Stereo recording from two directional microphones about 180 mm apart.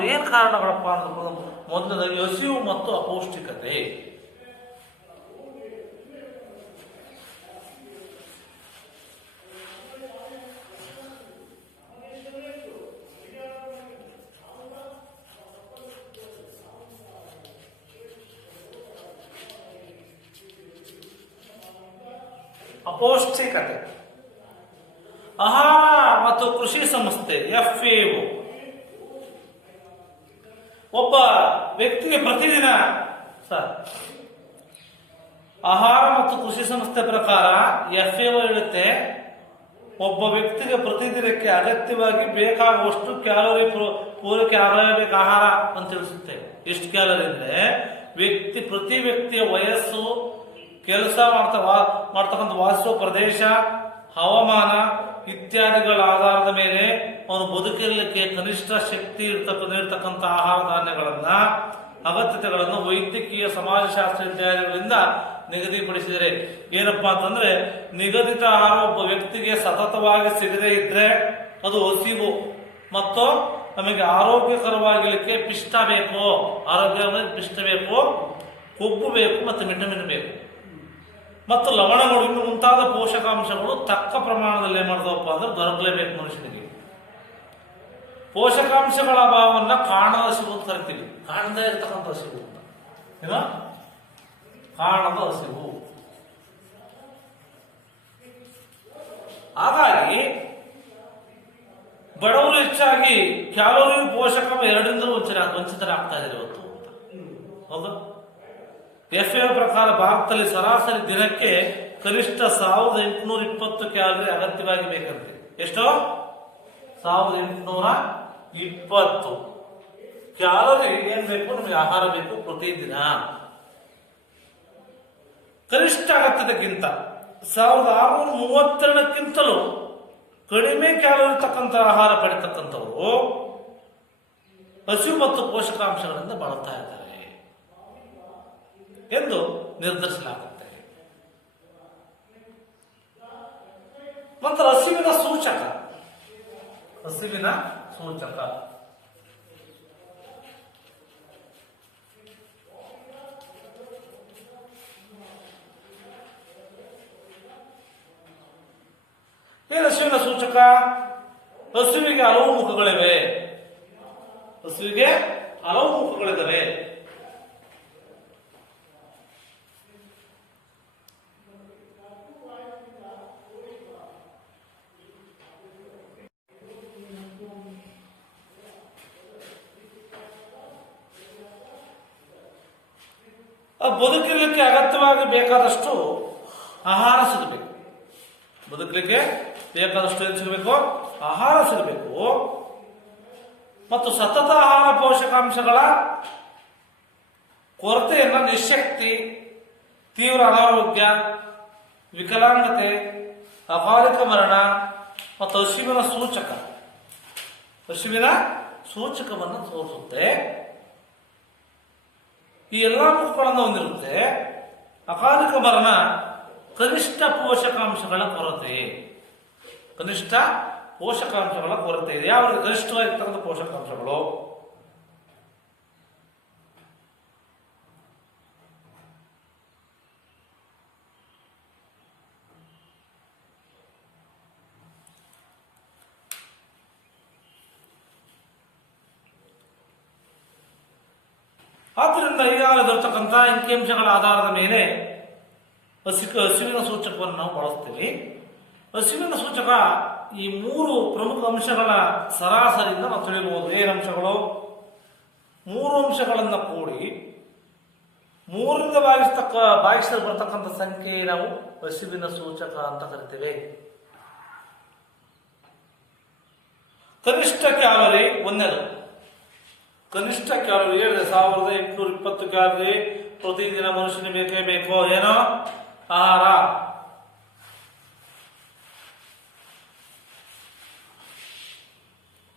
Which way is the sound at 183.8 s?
40° left (ahead or behind).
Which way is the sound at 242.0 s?
35° left (ahead or behind).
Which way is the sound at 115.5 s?
40° left (ahead or behind).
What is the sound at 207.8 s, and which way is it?
A man's voice, 35° left (ahead or behind).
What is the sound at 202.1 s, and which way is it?
A man's voice, 40° left (ahead or behind).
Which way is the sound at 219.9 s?
30° left (ahead or behind).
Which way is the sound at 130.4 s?
35° left (ahead or behind).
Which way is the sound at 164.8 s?
45° left (ahead or behind).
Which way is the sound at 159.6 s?
25° left (ahead or behind).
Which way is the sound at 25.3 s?
30° left (ahead or behind).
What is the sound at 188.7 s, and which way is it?
A man's voice, 35° left (ahead or behind).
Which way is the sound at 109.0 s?
40° left (ahead or behind).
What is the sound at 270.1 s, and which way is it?
A man's voice, 30° left (ahead or behind).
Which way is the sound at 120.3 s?
25° left (ahead or behind).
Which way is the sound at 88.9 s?
35° left (ahead or behind).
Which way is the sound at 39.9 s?
35° left (ahead or behind).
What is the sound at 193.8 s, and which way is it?
A man's voice, 35° left (ahead or behind).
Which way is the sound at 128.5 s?
40° left (ahead or behind).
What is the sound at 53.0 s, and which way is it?
Mantra, 35° left (ahead or behind).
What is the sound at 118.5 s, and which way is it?
Speech, 25° left (ahead or behind).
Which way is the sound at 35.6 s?
40° left (ahead or behind).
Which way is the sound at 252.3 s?
35° left (ahead or behind).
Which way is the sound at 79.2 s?
40° left (ahead or behind).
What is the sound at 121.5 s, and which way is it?
A man's voice, 25° left (ahead or behind).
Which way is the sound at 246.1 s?
35° left (ahead or behind).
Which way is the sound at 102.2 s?
40° left (ahead or behind).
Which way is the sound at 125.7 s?
35° left (ahead or behind).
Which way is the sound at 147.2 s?
15° left (ahead or behind).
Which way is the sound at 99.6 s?
30° left (ahead or behind).